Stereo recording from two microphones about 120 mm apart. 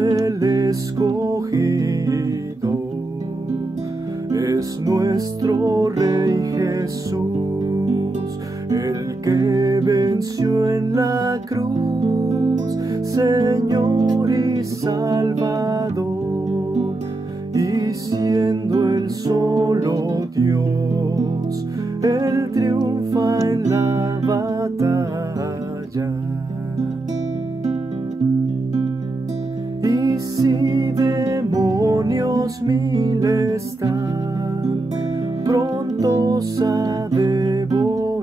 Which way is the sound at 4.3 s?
30° right (ahead or behind).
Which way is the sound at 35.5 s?
30° right (ahead or behind).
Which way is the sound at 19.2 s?
30° right (ahead or behind).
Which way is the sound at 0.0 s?
30° right (ahead or behind).